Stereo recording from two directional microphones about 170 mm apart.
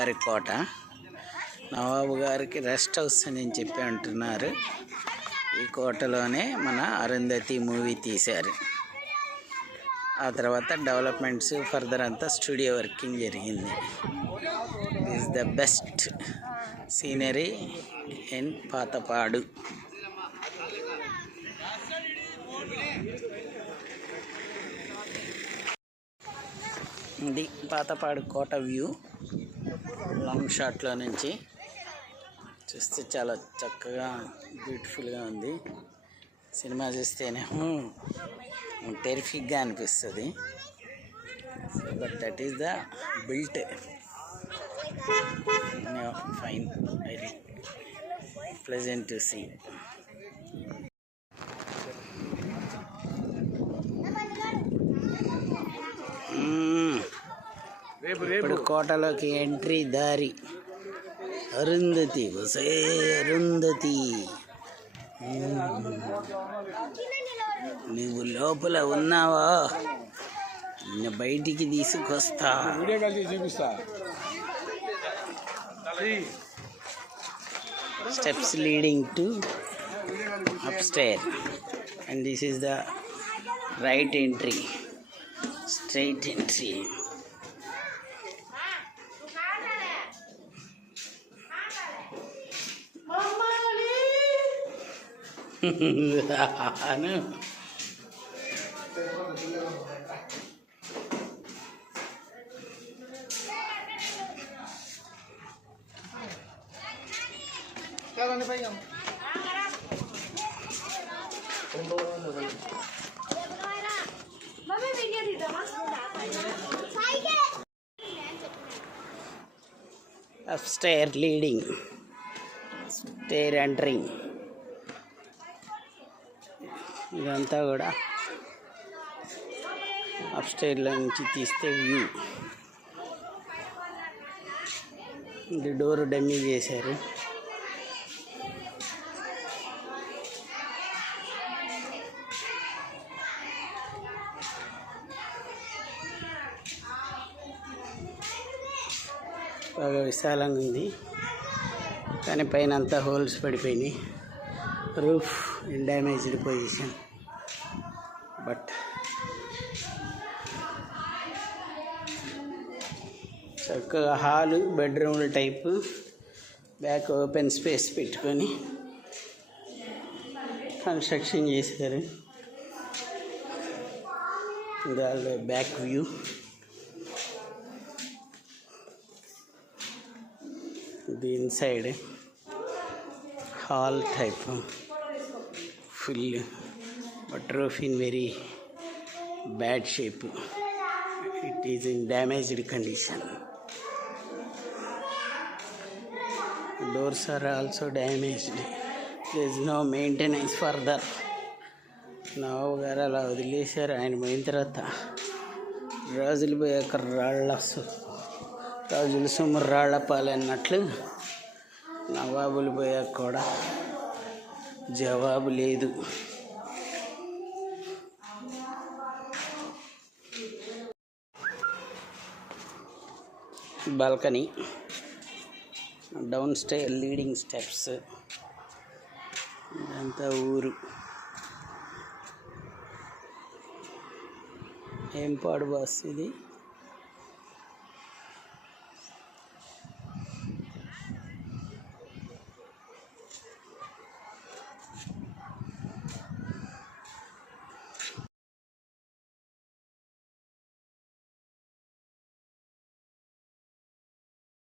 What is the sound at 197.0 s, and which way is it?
A man's voice, 5° right (ahead or behind).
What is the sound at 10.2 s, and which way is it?
Speech, 5° left (ahead or behind).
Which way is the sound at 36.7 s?
30° left (ahead or behind).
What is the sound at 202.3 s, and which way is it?
Speech, 5° right (ahead or behind).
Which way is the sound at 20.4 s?
70° left (ahead or behind).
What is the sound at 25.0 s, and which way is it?
Vehicle, 90° left.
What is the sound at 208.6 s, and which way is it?
Music, 10° left (ahead or behind).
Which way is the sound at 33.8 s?
5° right (ahead or behind).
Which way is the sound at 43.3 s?
5° left (ahead or behind).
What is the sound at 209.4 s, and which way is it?
Speech, 5° left (ahead or behind).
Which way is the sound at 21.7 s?
35° left (ahead or behind).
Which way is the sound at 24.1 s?
85° left.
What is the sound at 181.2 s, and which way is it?
Speech, 15° left (ahead or behind).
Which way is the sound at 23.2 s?
65° left (ahead or behind).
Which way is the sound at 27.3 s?
10° left (ahead or behind).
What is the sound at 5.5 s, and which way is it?
Speech, 5° left (ahead or behind).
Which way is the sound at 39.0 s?
25° left (ahead or behind).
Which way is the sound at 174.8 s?
15° left (ahead or behind).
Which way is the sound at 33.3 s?
20° right (ahead or behind).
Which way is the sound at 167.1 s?
15° left (ahead or behind).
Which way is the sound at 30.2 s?
5° right (ahead or behind).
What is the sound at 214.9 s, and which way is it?
Speech, 10° right (ahead or behind).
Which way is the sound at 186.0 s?
Centre (ahead or behind).